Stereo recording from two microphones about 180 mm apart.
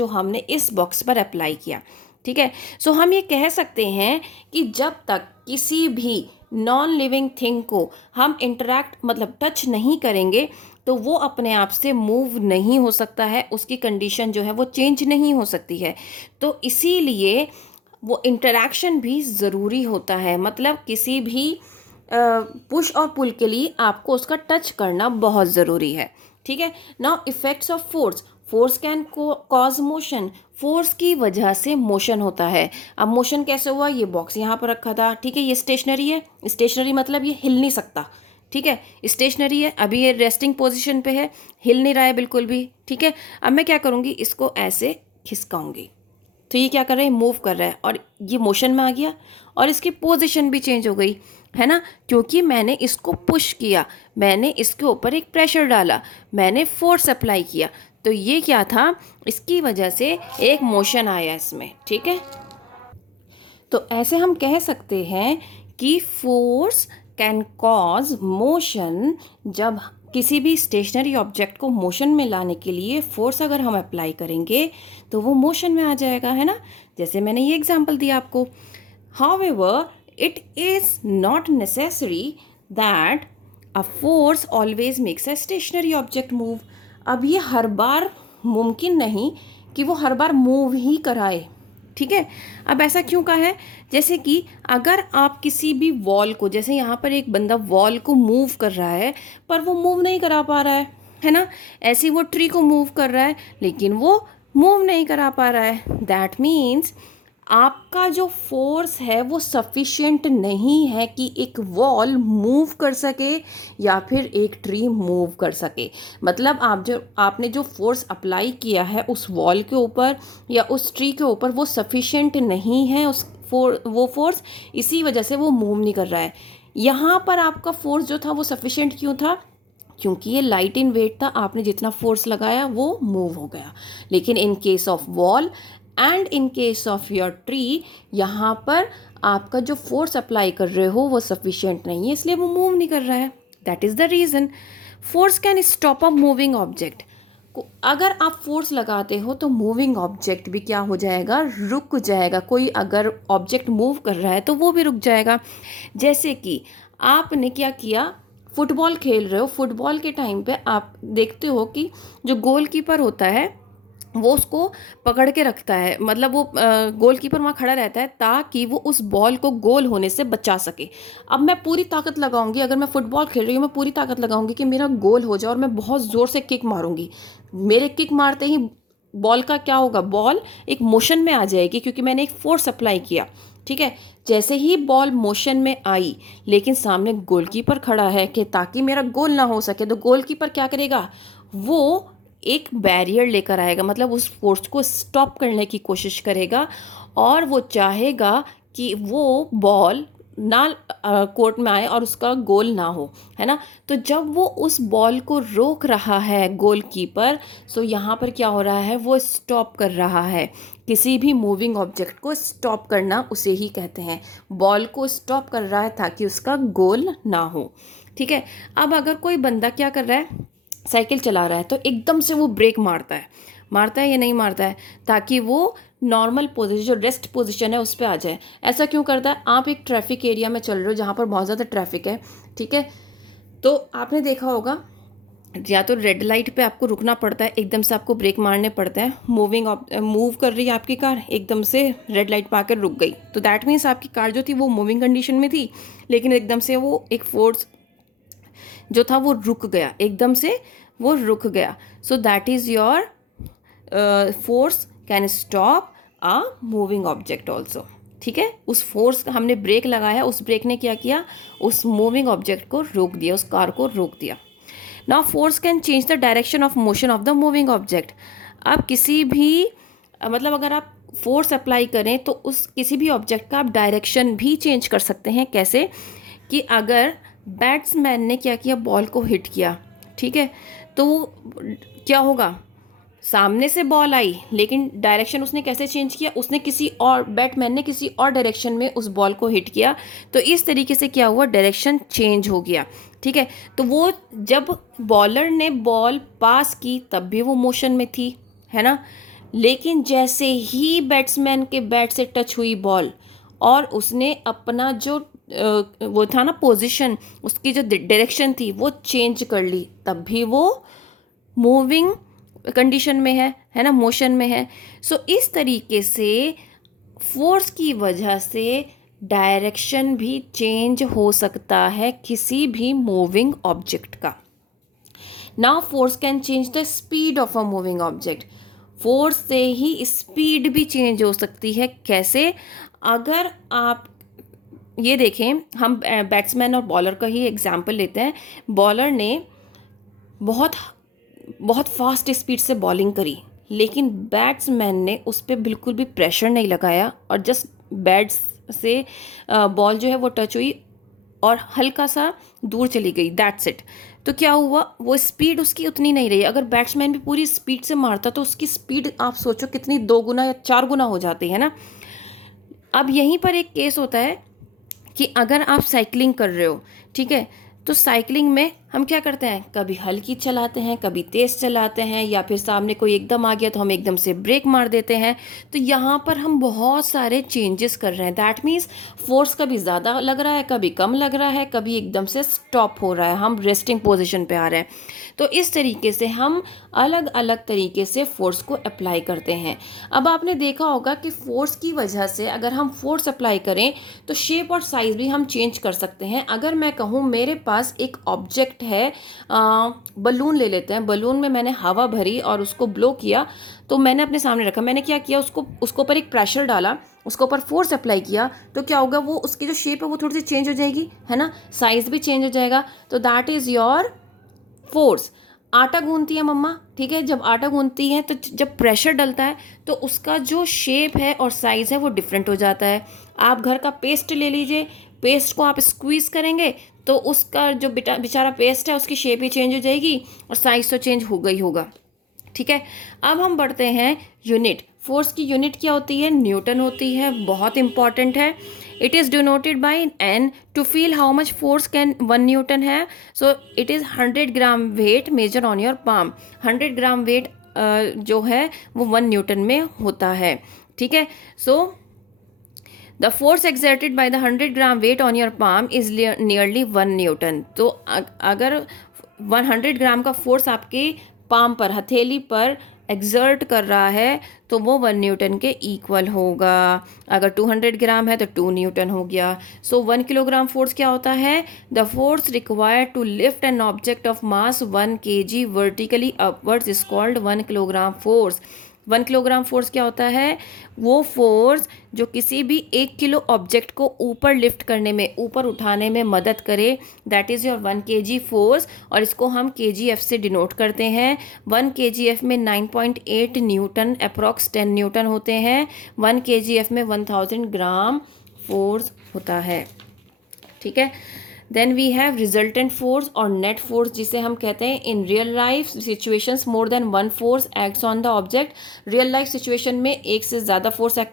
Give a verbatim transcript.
जो हमने इस बॉक्स पर अप्लाई किया। ठीक है, सो हम ये कह सकते हैं कि जब तक किसी भी नॉन लिविंग थिंग को हम इंटरैक्ट मतलब टच नहीं करेंगे तो वो अपने आप से मूव नहीं हो सकता है, उसकी कंडीशन जो है वो चेंज नहीं हो सकती है। तो इसीलिए वो इंटरैक्शन भी ज़रूरी होता है, मतलब किसी भी पुश और पुल के लिए आपको उसका टच करना बहुत ज़रूरी है। ठीक है, now effects of force. Force can cause motion, force की वजह से मोशन होता है। अब मोशन कैसे हुआ, ये बॉक्स यहाँ पर रखा था, ठीक है, ये स्टेशनरी है, स्टेशनरी मतलब ये हिल नहीं सकता। ठीक है, स्टेशनरी है, अभी ये रेस्टिंग पोजीशन पे है, हिल नहीं रहा है बिल्कुल भी। ठीक है, अब मैं क्या करूँगी, इसको ऐसे खिसकाऊंगी तो ये क्या कर रहा है, मूव कर रहा है और ये मोशन में आ गया और इसकी पोजीशन भी चेंज हो गई, है ना, क्योंकि मैंने इसको पुश किया, मैंने इसके ऊपर एक प्रेशर डाला, मैंने फोर्स अप्लाई किया, तो ये क्या था, इसकी वजह से एक मोशन आया इसमें। ठीक है, तो ऐसे हम कह सकते हैं कि फोर्स कैन कॉज मोशन। जब किसी भी स्टेशनरी ऑब्जेक्ट को मोशन में लाने के लिए फोर्स अगर हम अप्लाई करेंगे तो वो मोशन में आ जाएगा, है ना, जैसे मैंने ये एग्जांपल दिया आपको। However it is not necessary that a force always makes a stationery object move. अब ये हर बार मुमकिन नहीं कि वो हर बार मूव ही कराए। ठीक है, अब ऐसा क्यों कहा है, जैसे कि अगर आप किसी भी वॉल को, जैसे यहाँ पर एक बंदा वॉल को मूव कर रहा है पर वो मूव नहीं करा पा रहा है, है ना, ऐसे वो ट्री को मूव कर रहा है लेकिन वो मूव नहीं करा पा रहा है। दैट मीन्स आपका जो फोर्स है वो सफिशिएंट नहीं है कि एक वॉल मूव कर सके या फिर एक ट्री मूव कर सके। मतलब आप जो आपने जो फोर्स अप्लाई किया है उस वॉल के ऊपर या उस ट्री के ऊपर वो सफिशिएंट नहीं है, उस फोर वो फोर्स, इसी वजह से वो मूव नहीं कर रहा है। यहाँ पर आपका फोर्स जो था वो सफिशिएंट क्यों था, क्योंकि ये लाइट इन वेट था, आपने जितना फोर्स लगाया वो मूव हो गया। लेकिन in case of wall and in case of your tree, यहाँ पर आपका जो फोर्स अप्लाई कर रहे हो वो सफिशिएंट नहीं है, इसलिए वो मूव नहीं कर रहा है। That is the reason. Force can stop a moving object. अगर आप फोर्स लगाते हो तो मूविंग ऑब्जेक्ट भी क्या हो जाएगा, रुक जाएगा। कोई अगर ऑब्जेक्ट मूव कर रहा है तो वो भी रुक जाएगा। जैसे कि आपने क्या किया, फुटबॉल खेल रहे हो, फुटबॉल के टाइम पे आप देखते हो कि जो गोलकीपर होता है वो उसको पकड़ के रखता है, मतलब वो गोलकीपर वहाँ खड़ा रहता है ताकि वो उस बॉल को गोल होने से बचा सके। अब मैं पूरी ताकत लगाऊंगी, अगर मैं फुटबॉल खेल रही हूँ मैं पूरी ताकत लगाऊंगी कि मेरा गोल हो जाए और मैं बहुत ज़ोर से किक मारूंगी। मेरे किक मारते ही बॉल का क्या होगा, बॉल एक मोशन में आ जाएगी क्योंकि मैंने एक फोर्स अप्लाई किया। ठीक है, जैसे ही बॉल मोशन में आई लेकिन सामने गोलकीपर खड़ा है कि ताकि मेरा गोल ना हो सके, तो गोलकीपर क्या करेगा, वो एक बैरियर लेकर आएगा, मतलब उस फोर्स को स्टॉप करने की कोशिश करेगा और वो चाहेगा कि वो बॉल ना कोर्ट में आए और उसका गोल ना हो, है ना। तो जब वो उस बॉल को रोक रहा है गोलकीपर, सो यहाँ पर क्या हो रहा है, वो स्टॉप कर रहा है। किसी भी मूविंग ऑब्जेक्ट को स्टॉप करना उसे ही कहते हैं, बॉल को स्टॉप कर रहा है ताकि उसका गोल ना हो। ठीक है, अब अगर कोई बंदा क्या कर रहा है, साइकिल चला रहा है, तो एकदम से वो ब्रेक मारता है मारता है या नहीं मारता है, ताकि वो नॉर्मल पोजीशन, जो रेस्ट पोजीशन है उस पर आ जाए। ऐसा क्यों करता है, आप एक ट्रैफिक एरिया में चल रहे हो जहाँ पर बहुत ज़्यादा ट्रैफिक है, ठीक है, तो आपने देखा होगा या तो रेड लाइट पे आपको रुकना पड़ता है, एकदम से आपको ब्रेक मारने पड़ते हैं। मूविंग मूव कर रही है आपकी कार, एकदम से रेड लाइट पे आकर रुक गई, तो दैट मीन्स आपकी कार जो थी वो मूविंग कंडीशन में थी, लेकिन एकदम से वो एक फोर्स जो था वो रुक गया, एकदम से वो रुक गया। So that is your force can stop a moving object also. ठीक है, उस फोर्स का हमने ब्रेक लगाया, उस ब्रेक ने क्या किया, उस मूविंग ऑब्जेक्ट को रोक दिया, उस कार को रोक दिया। Now force can change the direction of motion of the moving object. आप किसी भी मतलब अगर आप फोर्स अप्लाई करें तो उस किसी भी ऑब्जेक्ट का आप डायरेक्शन भी चेंज कर सकते हैं। कैसे कि अगर बैट्समैन ने क्या किया, बॉल को हिट किया, ठीक है, तो क्या होगा, सामने से बॉल आई लेकिन डायरेक्शन उसने कैसे चेंज किया, उसने किसी और बैट्समैन ने किसी और डायरेक्शन में उस बॉल को हिट किया, तो इस तरीके से क्या हुआ, डायरेक्शन चेंज हो गया। ठीक है, तो वो जब बॉलर ने बॉल पास की तब भी वो मोशन में थी, है ना, लेकिन जैसे ही बैट्समैन के बैट से टच हुई बॉल और उसने अपना जो वो था ना पोजीशन, उसकी जो डायरेक्शन थी वो चेंज कर ली, तब भी वो मूविंग कंडीशन में है है ना, मोशन में है। सो so, इस तरीके से फोर्स की वजह से डायरेक्शन भी चेंज हो सकता है किसी भी मूविंग ऑब्जेक्ट का। Now force can change the speed of a moving object. Force से ही स्पीड भी चेंज हो सकती है। कैसे, अगर आप ये देखें, हम बैट्समैन और बॉलर का ही एग्जाम्पल लेते हैं। बॉलर ने बहुत बहुत फास्ट स्पीड से बॉलिंग करी, लेकिन बैट्समैन ने उस पर बिल्कुल भी प्रेशर नहीं लगाया और जस्ट बैट्स से बॉल जो है वो टच हुई और हल्का सा दूर चली गई, दैट्स इट। तो क्या हुआ, वो स्पीड उसकी उतनी नहीं रही। अगर बैट्समैन भी पूरी स्पीड से मारता तो उसकी स्पीड आप सोचो कितनी दो गुना या चार गुना हो जाती है ना। अब यहीं पर एक केस होता है कि अगर आप साइकिलिंग कर रहे हो, ठीक है, तो साइकिलिंग में हम क्या करते हैं, कभी हल्की चलाते हैं, कभी तेज़ चलाते हैं, या फिर सामने कोई एकदम आ गया तो हम एकदम से ब्रेक मार देते हैं। तो यहाँ पर हम बहुत सारे चेंजेस कर रहे हैं। दैट मीन्स फोर्स कभी ज़्यादा लग रहा है, कभी कम लग रहा है, कभी एकदम से स्टॉप हो रहा है, हम रेस्टिंग पोजीशन पे आ रहे हैं। तो इस तरीके से हम अलग अलग तरीके से फोर्स को अप्लाई करते हैं। अब आपने देखा होगा कि फोर्स की वजह से अगर हम फोर्स अप्लाई करें तो शेप और साइज़ भी हम चेंज कर सकते हैं। अगर मैं कहूँ मेरे पास एक ऑब्जेक्ट है, बलून ले लेते हैं, बलून में मैंने हवा भरी और उसको ब्लो किया, तो मैंने अपने सामने रखा, मैंने क्या किया, उसको उसको ऊपर एक प्रेशर डाला, उसके ऊपर फोर्स अप्लाई किया, तो क्या होगा, वो उसकी जो शेप है वो थोड़ी सी चेंज हो जाएगी, है ना, साइज भी चेंज हो जाएगा। तो दैट इज़ योर फोर्स। आटा गूंथती है मम्मा, ठीक है, जब आटा गूंथती है तो जब प्रेशर डलता है तो उसका जो शेप है और साइज़ है वो डिफरेंट हो जाता है। आप घर का पेस्ट ले लीजिए, पेस्ट को आप स्क्वीज़ करेंगे तो उसका जो बेचारा पेस्ट है उसकी शेप ही चेंज हो जाएगी और साइज़ तो चेंज होगा ही होगा। ठीक है, अब हम बढ़ते हैं यूनिट। फोर्स की यूनिट क्या होती है, न्यूटन होती है, बहुत इंपॉर्टेंट है। It is denoted by N. To feel how much force can one Newton है, so it is hundred gram weight measure on your palm. Hundred gram weight जो है वो वन न्यूटन में होता है। ठीक है, so the force exerted by the hundred gram weight on your palm is nearly one Newton. तो अगर वन हंड्रेड ग्राम का फोर्स आपके पाम पर, हथेली पर एक्सर्ट कर रहा है तो वो वन न्यूटन के इक्वल होगा। अगर टू हंड्रेड ग्राम है तो टू न्यूटन हो गया। सो वन किलोग्राम फोर्स क्या होता है, the force required to lift an object of mass one के जी vertically upwards is called one kilogram force. One kilogram force क्या होता है, वो फोर्स जो किसी भी एक किलो ऑब्जेक्ट को ऊपर लिफ्ट करने में, ऊपर उठाने में मदद करे, दैट इज़ योर वन के जी फोर्स। और इसको हम के जी एफ से डिनोट करते हैं। वन के जी एफ में nine point eight Newton, approx ten Newton होते हैं। वन के जी एफ में वन थाउजेंड ग्राम फोर्स होता है। ठीक है, then we have resultant force और नेट फोर्स जिसे हम कहते हैं। In real life situations more than one force acts on the object. Real life situation में एक से ज़्यादा फोर्स एक्ट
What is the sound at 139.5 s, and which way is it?
A woman's voice, 20° left (ahead or behind).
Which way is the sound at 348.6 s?
40° left (ahead or behind).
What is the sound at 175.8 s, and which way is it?
A woman's voice, 35° left (ahead or behind).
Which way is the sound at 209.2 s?
45° left (ahead or behind).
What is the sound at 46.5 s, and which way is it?
A woman's voice, 35° left (ahead or behind).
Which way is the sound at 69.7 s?
30° left (ahead or behind).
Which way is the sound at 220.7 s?
35° left (ahead or behind).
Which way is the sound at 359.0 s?
20° left (ahead or behind).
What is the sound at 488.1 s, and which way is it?
Speech, 45° left (ahead or behind).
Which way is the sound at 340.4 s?
40° left (ahead or behind).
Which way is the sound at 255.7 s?
45° left (ahead or behind).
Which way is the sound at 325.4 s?
30° left (ahead or behind).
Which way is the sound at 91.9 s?
50° left (ahead or behind).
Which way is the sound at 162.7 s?
50° left (ahead or behind).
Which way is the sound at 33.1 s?
30° left (ahead or behind).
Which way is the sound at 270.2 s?
40° left (ahead or behind).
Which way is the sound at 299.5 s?
35° left (ahead or behind).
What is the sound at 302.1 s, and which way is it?
Speech, 30° left (ahead or behind).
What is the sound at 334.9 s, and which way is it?
A woman's voice, 50° left (ahead or behind).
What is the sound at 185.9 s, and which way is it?
A woman's voice, 35° left (ahead or behind).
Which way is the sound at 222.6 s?
45° left (ahead or behind).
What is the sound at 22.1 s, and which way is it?
Speech, 15° left (ahead or behind).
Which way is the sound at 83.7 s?
65° left (ahead or behind).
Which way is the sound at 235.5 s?
40° left (ahead or behind).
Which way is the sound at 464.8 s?
55° left (ahead or behind).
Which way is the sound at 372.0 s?
35° left (ahead or behind).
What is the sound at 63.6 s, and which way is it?
A woman's voice, 25° left (ahead or behind).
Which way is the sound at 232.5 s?
20° left (ahead or behind).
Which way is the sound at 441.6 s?
60° left (ahead or behind).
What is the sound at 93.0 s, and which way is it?
A woman's voice, 55° left (ahead or behind).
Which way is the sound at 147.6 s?
25° left (ahead or behind).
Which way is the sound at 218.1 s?
45° left (ahead or behind).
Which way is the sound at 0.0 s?
35° left (ahead or behind).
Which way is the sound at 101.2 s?
50° left (ahead or behind).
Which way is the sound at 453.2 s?
55° left (ahead or behind).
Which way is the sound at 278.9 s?
50° left (ahead or behind).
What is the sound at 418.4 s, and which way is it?
A woman's voice, 40° left (ahead or behind).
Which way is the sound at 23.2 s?
25° left (ahead or behind).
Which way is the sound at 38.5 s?
45° left (ahead or behind).